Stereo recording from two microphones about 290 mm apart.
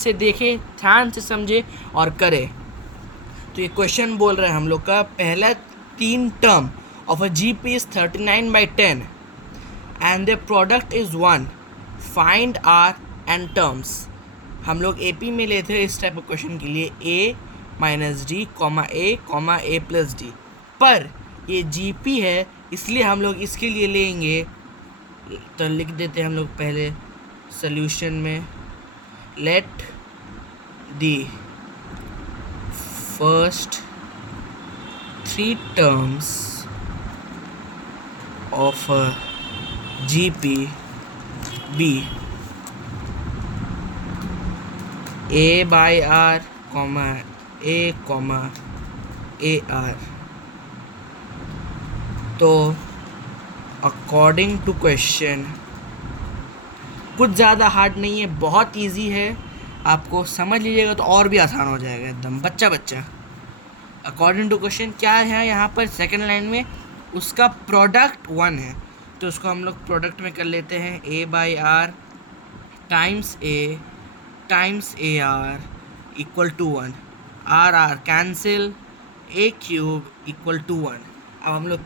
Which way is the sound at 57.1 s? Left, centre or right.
Right.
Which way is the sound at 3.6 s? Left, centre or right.
Right.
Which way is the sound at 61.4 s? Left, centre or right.
Right.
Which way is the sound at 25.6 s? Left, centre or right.
Right.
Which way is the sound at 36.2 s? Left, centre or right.
Right.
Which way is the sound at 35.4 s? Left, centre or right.
Right.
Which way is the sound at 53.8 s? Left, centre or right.
Right.